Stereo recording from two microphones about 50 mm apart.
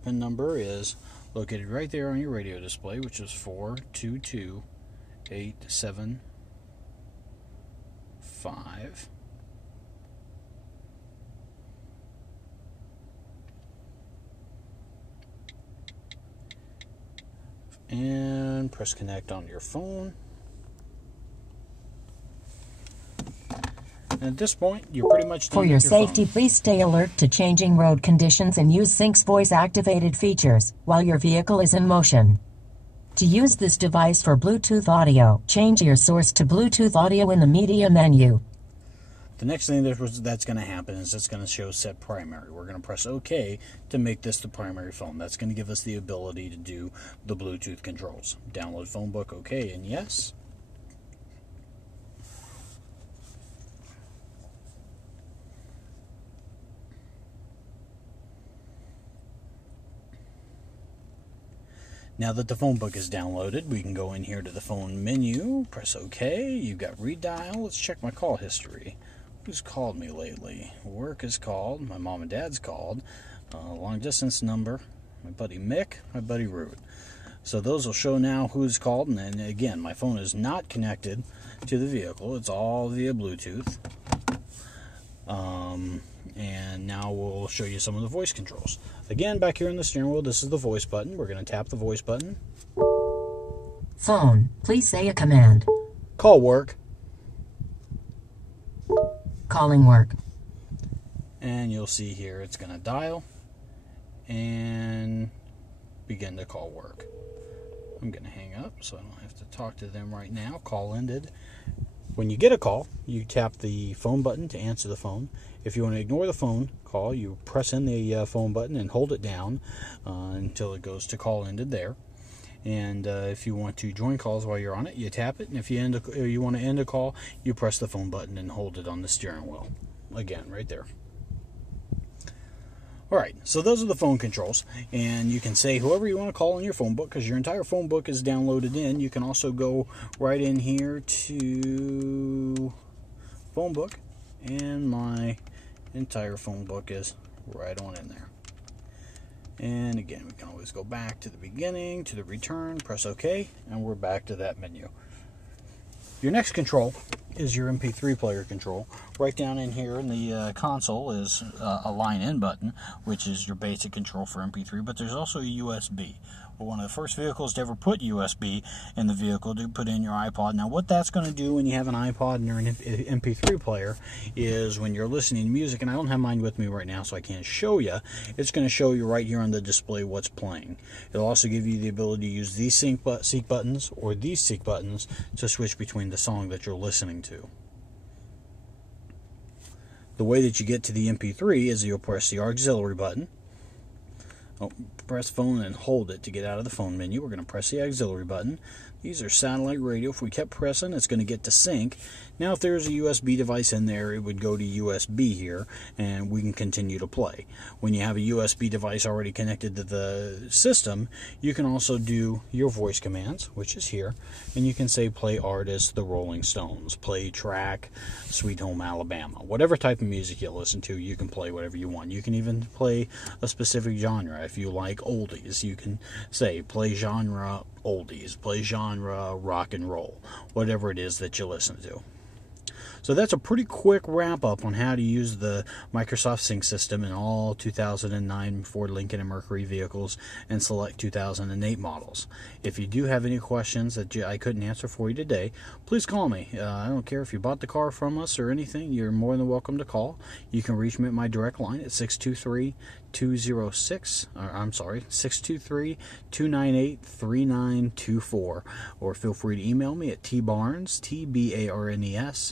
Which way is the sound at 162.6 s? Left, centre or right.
Left.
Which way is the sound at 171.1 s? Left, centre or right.
Centre.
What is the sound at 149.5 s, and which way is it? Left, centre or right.
Speech, centre.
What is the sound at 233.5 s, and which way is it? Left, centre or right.
Speech, centre.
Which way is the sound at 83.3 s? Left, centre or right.
Left.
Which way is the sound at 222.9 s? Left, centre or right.
Centre.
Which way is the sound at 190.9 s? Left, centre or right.
Centre.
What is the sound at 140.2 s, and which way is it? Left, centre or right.
Speech, centre.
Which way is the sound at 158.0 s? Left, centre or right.
Left.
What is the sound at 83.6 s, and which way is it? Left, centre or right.
Speech, centre.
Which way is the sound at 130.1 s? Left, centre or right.
Left.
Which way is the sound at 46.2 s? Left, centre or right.
Centre.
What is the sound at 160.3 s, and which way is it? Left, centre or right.
Speech, left.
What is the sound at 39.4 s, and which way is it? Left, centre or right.
Speech, left.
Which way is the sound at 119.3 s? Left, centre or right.
Left.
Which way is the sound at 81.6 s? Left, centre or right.
Left.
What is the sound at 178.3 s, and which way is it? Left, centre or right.
Speech, left.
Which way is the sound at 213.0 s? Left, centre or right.
Centre.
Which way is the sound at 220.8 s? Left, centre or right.
Left.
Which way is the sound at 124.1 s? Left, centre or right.
Centre.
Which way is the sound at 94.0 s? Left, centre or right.
Left.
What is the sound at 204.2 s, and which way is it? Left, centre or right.
Speech, left.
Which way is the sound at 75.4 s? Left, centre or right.
Centre.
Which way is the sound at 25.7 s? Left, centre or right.
Right.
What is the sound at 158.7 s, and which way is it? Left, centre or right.
Speech, left.